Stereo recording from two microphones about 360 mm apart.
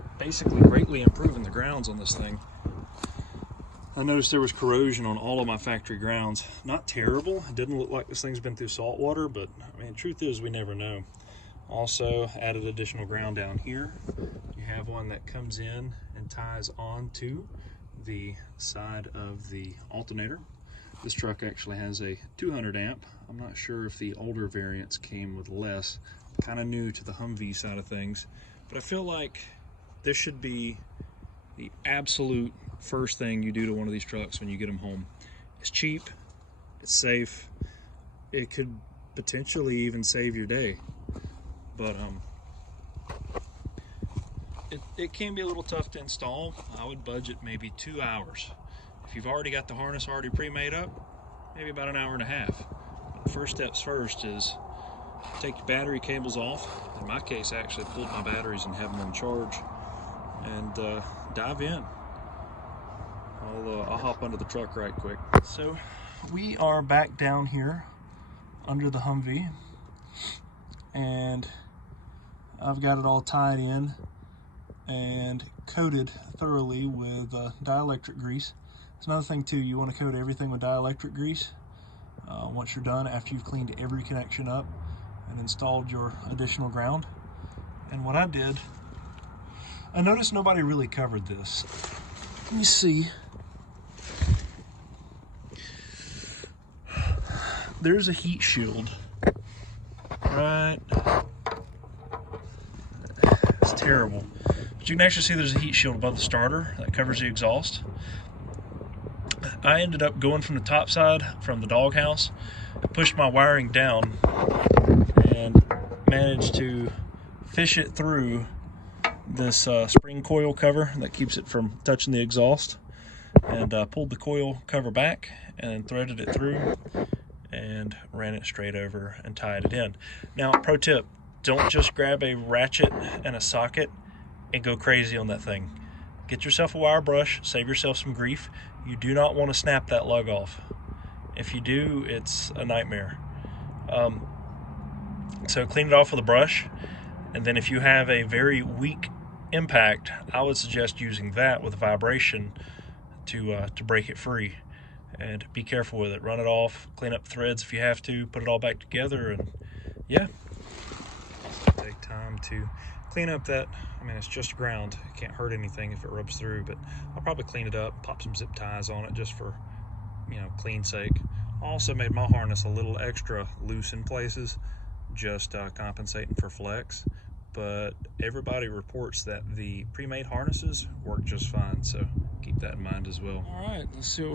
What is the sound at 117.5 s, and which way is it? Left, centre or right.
Speech, centre.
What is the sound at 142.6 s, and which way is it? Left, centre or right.
Speech, centre.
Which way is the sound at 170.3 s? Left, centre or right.
Centre.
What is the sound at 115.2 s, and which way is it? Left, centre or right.
Music, left.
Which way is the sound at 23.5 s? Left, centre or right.
Centre.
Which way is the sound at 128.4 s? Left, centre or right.
Centre.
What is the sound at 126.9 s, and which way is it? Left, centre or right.
Speech, left.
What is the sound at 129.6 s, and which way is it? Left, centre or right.
Speech, left.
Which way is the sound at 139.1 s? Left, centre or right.
Centre.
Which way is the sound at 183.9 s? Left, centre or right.
Centre.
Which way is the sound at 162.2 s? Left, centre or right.
Centre.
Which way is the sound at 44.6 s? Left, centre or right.
Centre.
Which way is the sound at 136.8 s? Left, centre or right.
Centre.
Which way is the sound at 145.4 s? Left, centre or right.
Centre.